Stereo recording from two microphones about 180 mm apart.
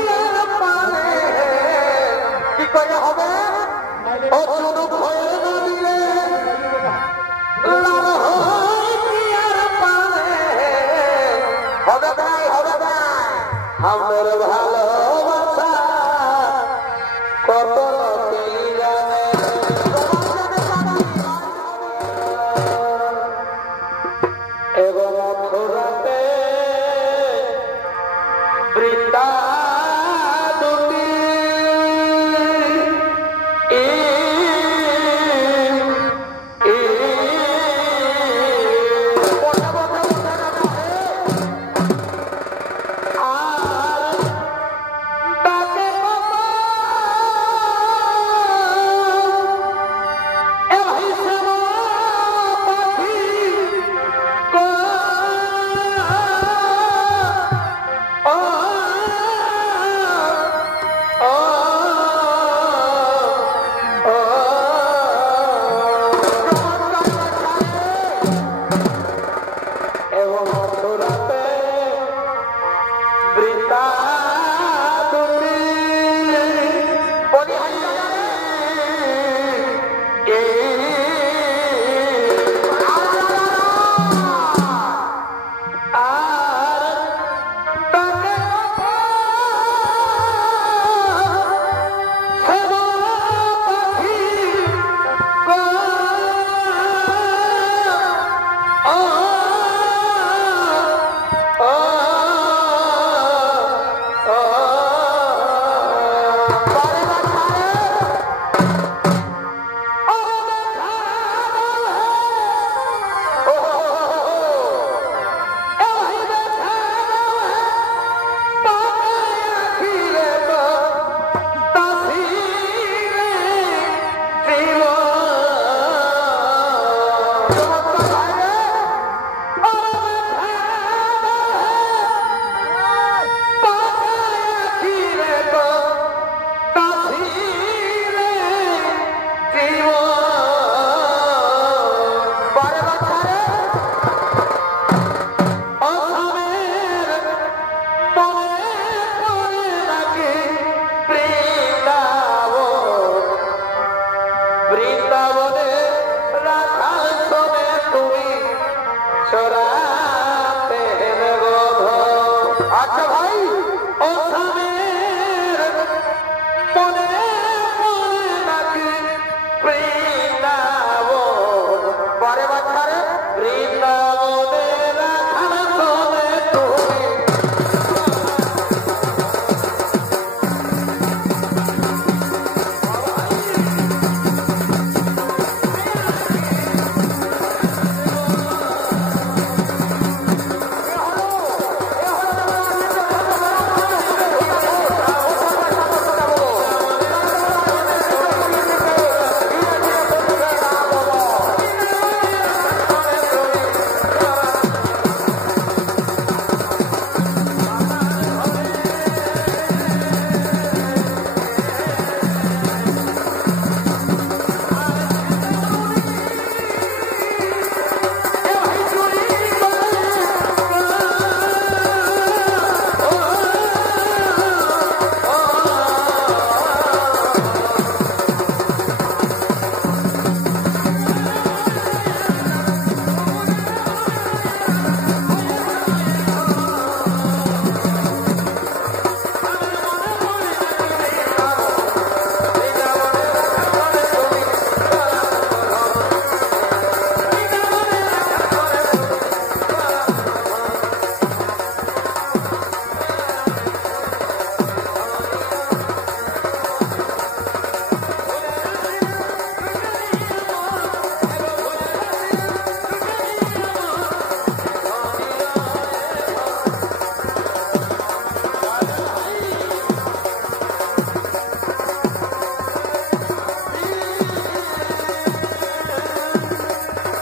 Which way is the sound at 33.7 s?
10° left (ahead or behind).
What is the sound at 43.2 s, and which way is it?
Music, 10° left (ahead or behind).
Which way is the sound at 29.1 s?
5° left (ahead or behind).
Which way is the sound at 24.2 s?
10° left (ahead or behind).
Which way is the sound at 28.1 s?
50° left (ahead or behind).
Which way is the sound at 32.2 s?
10° left (ahead or behind).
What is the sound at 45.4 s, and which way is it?
Music, 10° left (ahead or behind).